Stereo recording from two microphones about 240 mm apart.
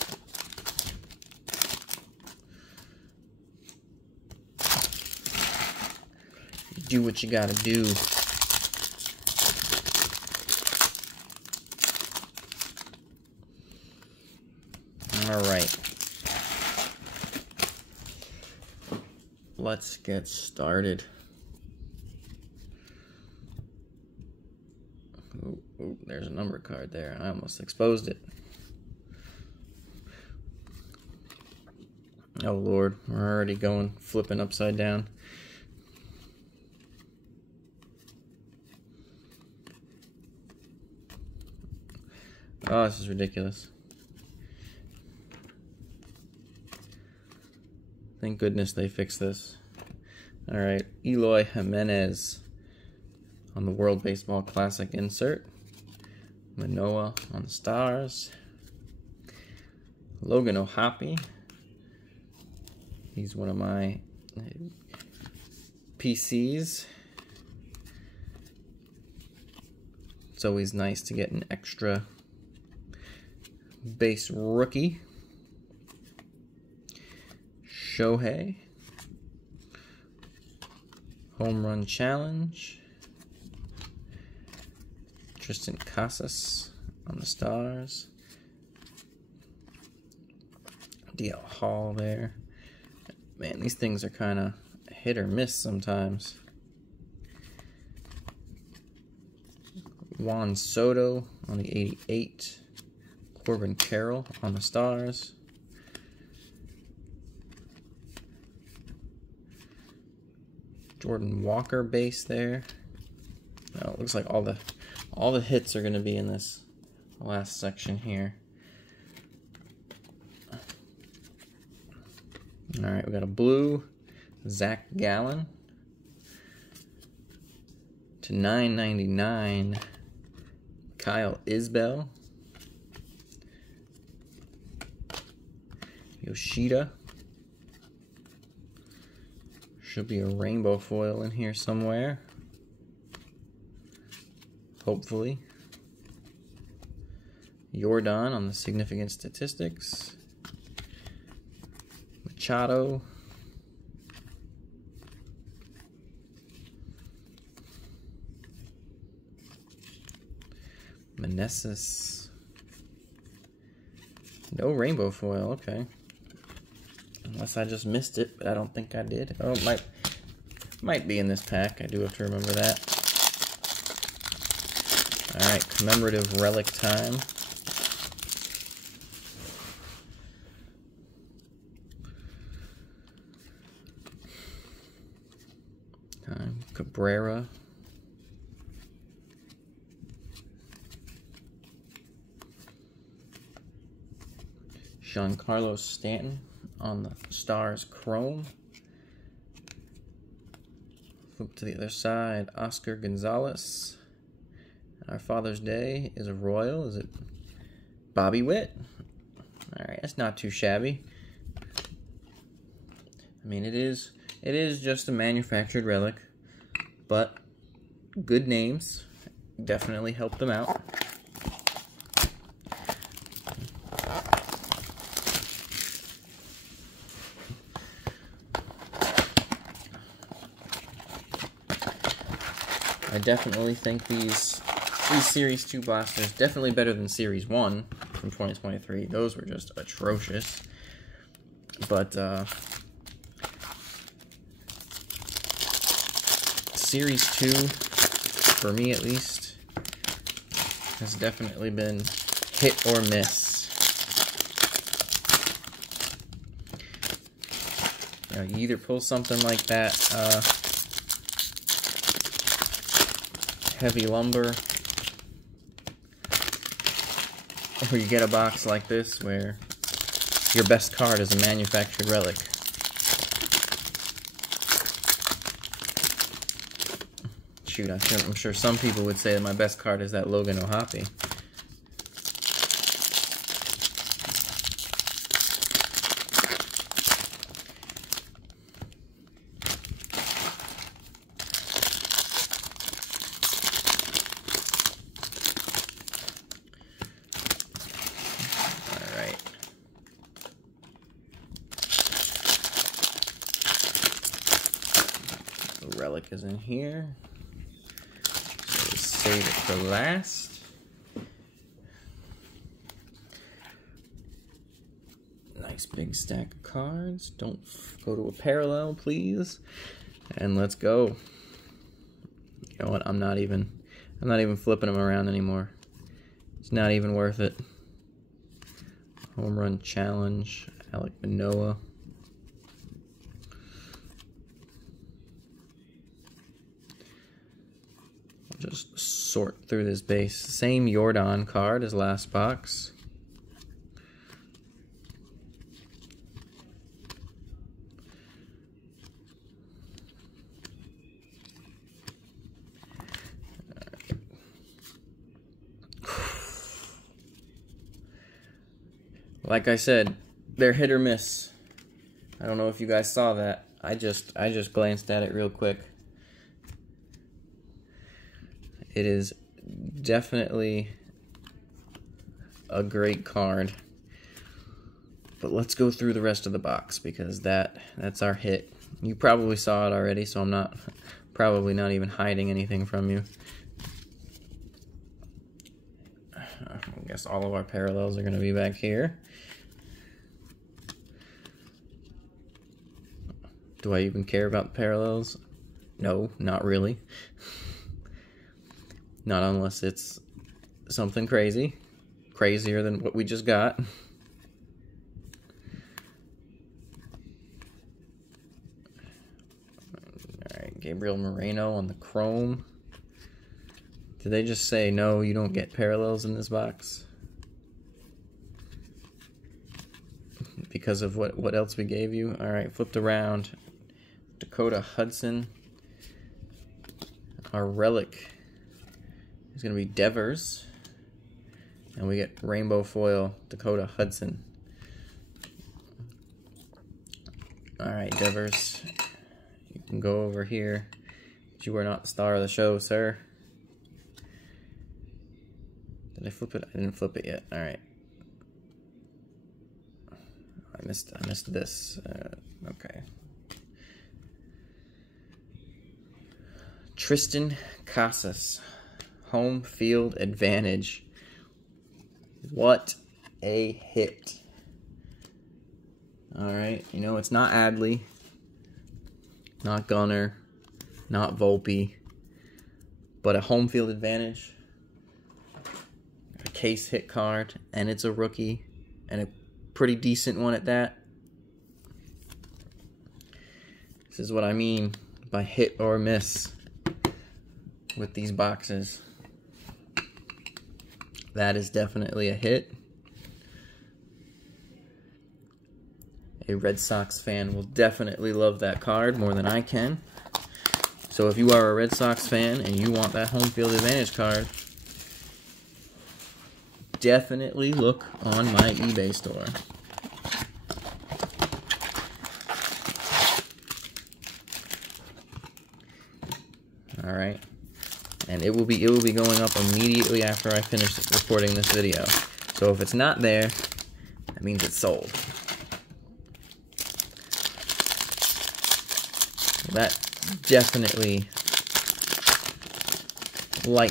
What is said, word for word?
Do what you gotta do. All right. Let's get started. Oh, oh, there's a number card there. I almost exposed it. Oh Lord, we're already going flipping upside down. Oh, this is ridiculous. Thank goodness they fixed this. All right, Eloy Jimenez on the World Baseball Classic insert. Manoah on the Stars. Logan O'Hoppe. He's one of my P Cs. It's always nice to get an extra base rookie. Shohei. Home Run Challenge. Tristan Casas on the Stars. D L Hall there. Man, these things are kind of hit or miss sometimes. Juan Soto on the eighty-eight. Corbin Carroll on the Stars. Jordan Walker base there. Oh, it looks like all the all the hits are going to be in this last section here. All right, we got a blue Zach Gallen to nine ninety-nine. Kyle Isbell. Yoshida. Should be a rainbow foil in here somewhere. Hopefully. Jordan on the significant statistics. Machado. Meneses. No rainbow foil, okay. Unless I just missed it, but I don't think I did. Oh, it might, might be in this pack. I do have to remember that. All right, commemorative relic time. Time Cabrera. Giancarlo Stanton on the Stars Chrome. Flip to the other side, Oscar Gonzalez. Our Father's Day is a Royal. Is it Bobby Witt? All right, that's not too shabby. I mean, it is it is just a manufactured relic, but good names definitely help them out. I definitely think these these Series two blasters definitely better than Series one from twenty twenty-three. Those were just atrocious. But uh, Series two, for me at least, has definitely been hit or miss. You know, you either pull something like that. Uh, Heavy Lumber, or you get a box like this where your best card is a manufactured relic. Shoot, I'm sure, I'm sure some people would say that my best card is that Logan O'Hoppe. Relic is in here, so we'll save it for last. Nice big stack of cards. Don't go to a parallel, please. And let's go. You know what? I'm not even. I'm not even flipping them around anymore. It's not even worth it. Home run challenge. Alek Manoah. Just sort through this base. Same Jordan card as last box. Right. Like I said, they're hit or miss. I don't know if you guys saw that. I just I just glanced at it real quick. It is definitely a great card. But let's go through the rest of the box because that that's our hit. You probably saw it already, so I'm not probably not even hiding anything from you. I guess all of our parallels are going to be back here. Do I even care about the parallels? No, not really. Not unless it's something crazy. Crazier than what we just got. Alright, Gabriel Moreno on the chrome. Did they just say, no, you don't get parallels in this box? Because of what, what else we gave you? Alright, flipped around. Dakota Hudson. Our relic is going to be Devers. And we get rainbow foil Dakota Hudson. Alright, Devers. You can go over here. But you are not the star of the show, sir. Did I flip it? I didn't flip it yet. Alright. I missed I missed this. Uh, okay. Triston Casas. Home field advantage. What a hit. Alright, you know, it's not Adley, not Gunnar, not Volpe, but a home field advantage. A case hit card, and it's a rookie, and a pretty decent one at that. This is what I mean by hit or miss with these boxes. That is definitely a hit. A Red Sox fan will definitely love that card more than I can. So if you are a Red Sox fan and you want that home field advantage card, definitely look on my eBay store. All right. And it will be it will be going up immediately after I finish recording this video. So if it's not there, that means it's sold. That definitely lights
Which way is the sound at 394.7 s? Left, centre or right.
Centre.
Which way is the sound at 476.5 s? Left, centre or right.
Centre.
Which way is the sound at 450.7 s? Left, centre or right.
Centre.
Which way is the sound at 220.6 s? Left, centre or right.
Centre.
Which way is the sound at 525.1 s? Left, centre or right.
Left.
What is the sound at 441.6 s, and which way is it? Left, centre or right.
Speech, centre.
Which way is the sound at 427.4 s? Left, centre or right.
Centre.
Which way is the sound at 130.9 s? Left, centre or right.
Centre.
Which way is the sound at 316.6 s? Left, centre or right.
Right.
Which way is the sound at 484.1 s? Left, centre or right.
Centre.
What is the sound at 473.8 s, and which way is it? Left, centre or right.
Speech, centre.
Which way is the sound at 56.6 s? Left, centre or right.
Centre.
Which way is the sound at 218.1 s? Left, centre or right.
Centre.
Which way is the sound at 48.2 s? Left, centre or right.
Centre.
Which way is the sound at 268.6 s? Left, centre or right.
Centre.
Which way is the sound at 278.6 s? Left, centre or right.
Centre.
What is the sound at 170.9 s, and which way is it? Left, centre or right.
Speech, centre.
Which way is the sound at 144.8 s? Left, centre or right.
Centre.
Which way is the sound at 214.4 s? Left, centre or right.
Centre.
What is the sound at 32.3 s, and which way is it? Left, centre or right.
Speech, centre.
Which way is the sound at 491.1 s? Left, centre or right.
Centre.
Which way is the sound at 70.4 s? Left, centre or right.
Centre.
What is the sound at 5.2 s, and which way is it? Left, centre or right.
Crumpling, left.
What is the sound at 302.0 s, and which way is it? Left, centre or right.
Crumpling, centre.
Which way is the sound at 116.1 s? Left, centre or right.
Centre.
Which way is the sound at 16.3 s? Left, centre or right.
Left.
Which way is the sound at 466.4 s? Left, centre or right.
Left.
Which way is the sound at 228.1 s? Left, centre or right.
Centre.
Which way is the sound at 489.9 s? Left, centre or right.
Centre.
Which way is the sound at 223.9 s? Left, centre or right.
Centre.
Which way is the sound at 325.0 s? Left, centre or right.
Centre.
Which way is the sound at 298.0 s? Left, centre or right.
Left.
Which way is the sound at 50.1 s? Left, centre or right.
Centre.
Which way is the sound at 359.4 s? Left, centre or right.
Centre.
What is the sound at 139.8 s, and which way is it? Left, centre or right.
Speech, centre.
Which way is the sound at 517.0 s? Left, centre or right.
Centre.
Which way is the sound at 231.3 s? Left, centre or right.
Centre.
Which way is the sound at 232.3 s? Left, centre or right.
Centre.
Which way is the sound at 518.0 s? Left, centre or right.
Centre.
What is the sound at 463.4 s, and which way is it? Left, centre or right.
Speech, centre.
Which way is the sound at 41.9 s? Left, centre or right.
Centre.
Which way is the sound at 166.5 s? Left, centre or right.
Centre.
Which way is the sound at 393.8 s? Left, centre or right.
Centre.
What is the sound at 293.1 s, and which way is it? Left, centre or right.
Crumpling, centre.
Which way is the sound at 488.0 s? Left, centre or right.
Centre.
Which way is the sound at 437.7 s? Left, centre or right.
Centre.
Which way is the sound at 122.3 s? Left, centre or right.
Centre.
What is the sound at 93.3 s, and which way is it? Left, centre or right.
Speech, centre.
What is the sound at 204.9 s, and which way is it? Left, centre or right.
Speech, centre.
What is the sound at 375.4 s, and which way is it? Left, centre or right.
Speech, centre.